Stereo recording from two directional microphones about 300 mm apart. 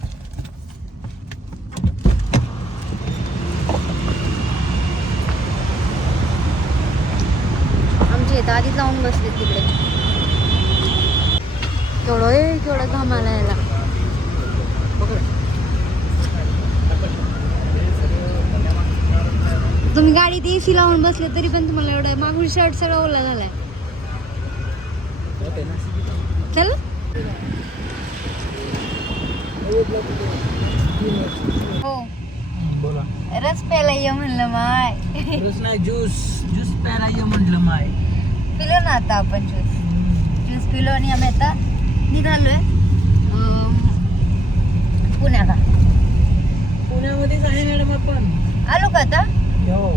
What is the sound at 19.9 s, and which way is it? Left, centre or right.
A woman's voice, right.